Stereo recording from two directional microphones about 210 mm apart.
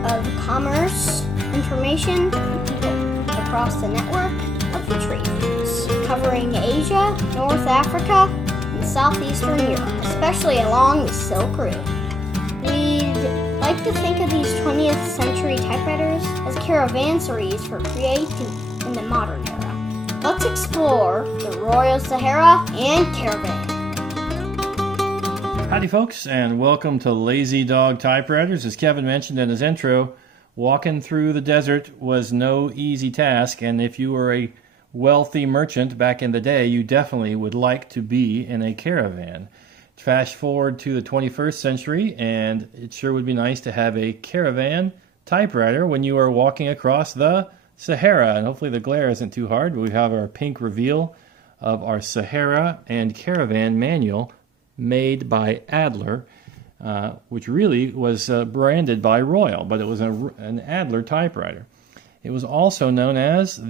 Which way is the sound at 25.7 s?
50° right (ahead or behind).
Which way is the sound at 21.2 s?
Centre (ahead or behind).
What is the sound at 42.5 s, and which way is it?
Speech, 45° right (ahead or behind).